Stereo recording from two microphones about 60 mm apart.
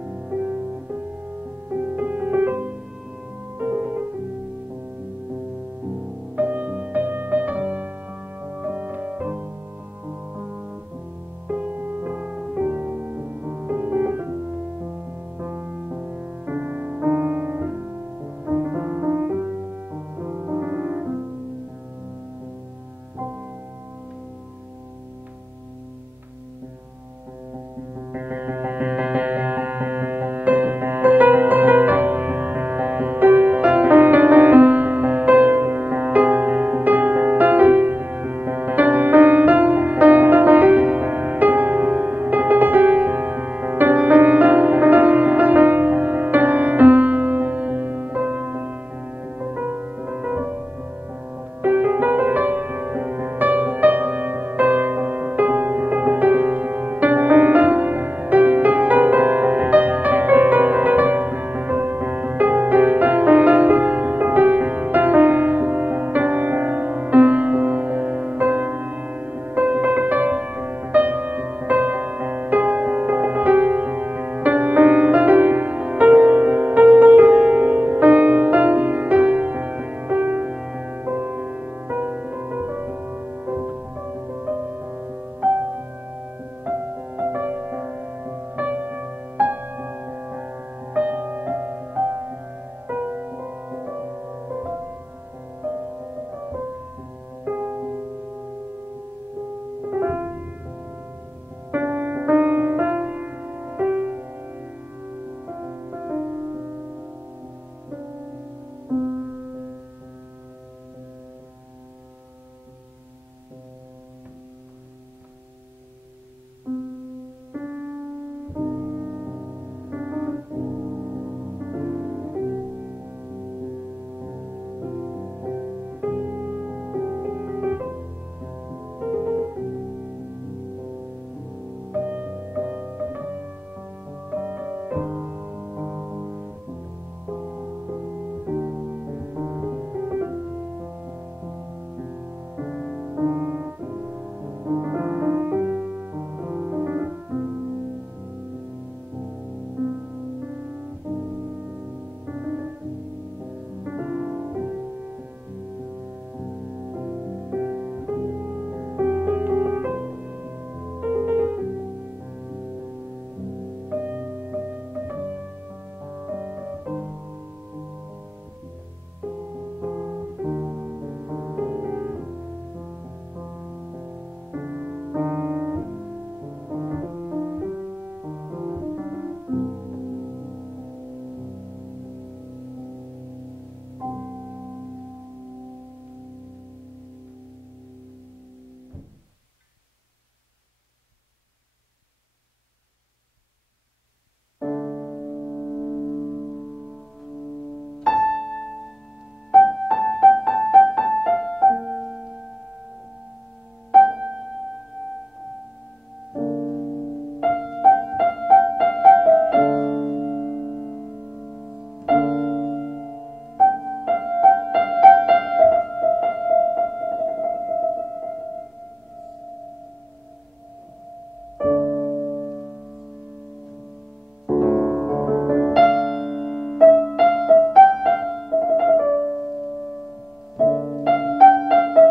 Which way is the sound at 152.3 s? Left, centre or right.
Right.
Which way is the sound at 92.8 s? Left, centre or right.
Right.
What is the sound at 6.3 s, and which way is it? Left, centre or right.
Music, right.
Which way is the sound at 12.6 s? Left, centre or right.
Right.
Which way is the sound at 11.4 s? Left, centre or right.
Right.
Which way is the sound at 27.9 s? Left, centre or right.
Right.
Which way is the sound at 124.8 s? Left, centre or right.
Right.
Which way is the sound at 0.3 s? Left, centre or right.
Right.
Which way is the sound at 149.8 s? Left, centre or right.
Right.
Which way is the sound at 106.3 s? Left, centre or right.
Right.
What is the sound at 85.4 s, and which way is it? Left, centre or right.
Music, right.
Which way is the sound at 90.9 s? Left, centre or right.
Right.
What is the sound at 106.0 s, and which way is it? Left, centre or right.
Music, centre.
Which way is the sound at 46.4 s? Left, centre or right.
Right.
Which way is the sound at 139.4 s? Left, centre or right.
Right.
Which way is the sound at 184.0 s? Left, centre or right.
Right.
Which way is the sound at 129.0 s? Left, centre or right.
Right.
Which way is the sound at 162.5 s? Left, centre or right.
Right.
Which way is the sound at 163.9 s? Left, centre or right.
Right.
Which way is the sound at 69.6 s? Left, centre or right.
Right.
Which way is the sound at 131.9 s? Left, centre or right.
Right.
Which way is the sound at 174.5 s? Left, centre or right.
Right.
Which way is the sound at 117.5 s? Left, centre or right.
Right.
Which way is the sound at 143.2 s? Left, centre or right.
Right.